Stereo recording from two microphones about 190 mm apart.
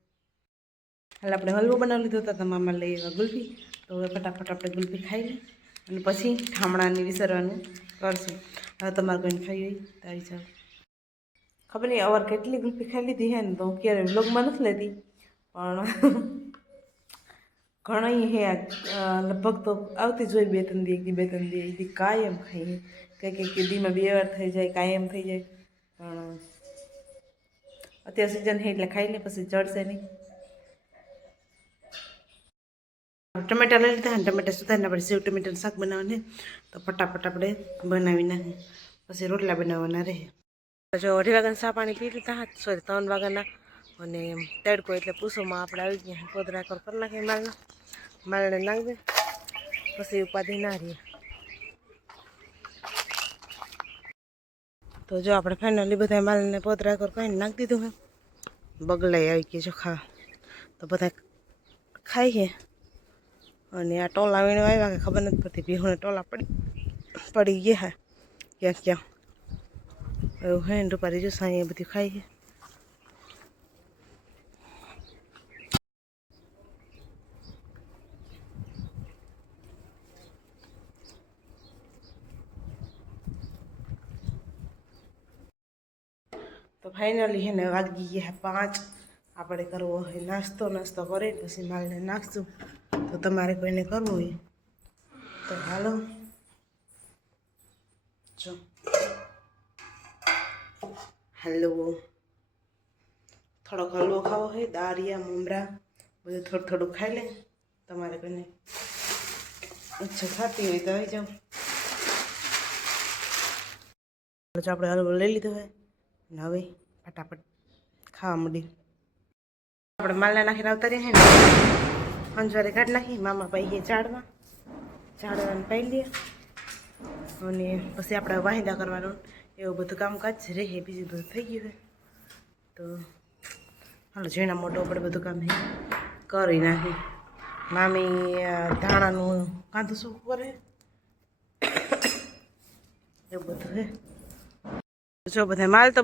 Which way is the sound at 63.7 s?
20° left (ahead or behind).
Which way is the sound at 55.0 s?
Centre (ahead or behind).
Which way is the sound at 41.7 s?
5° left (ahead or behind).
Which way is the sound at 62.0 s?
20° left (ahead or behind).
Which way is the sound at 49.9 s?
Centre (ahead or behind).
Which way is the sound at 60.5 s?
15° left (ahead or behind).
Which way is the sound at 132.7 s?
Centre (ahead or behind).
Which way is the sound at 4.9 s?
5° left (ahead or behind).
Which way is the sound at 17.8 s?
10° right (ahead or behind).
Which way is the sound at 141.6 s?
10° left (ahead or behind).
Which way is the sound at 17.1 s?
10° right (ahead or behind).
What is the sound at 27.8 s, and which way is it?
A woman's voice, 15° right (ahead or behind).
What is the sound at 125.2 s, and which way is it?
Speech, 10° left (ahead or behind).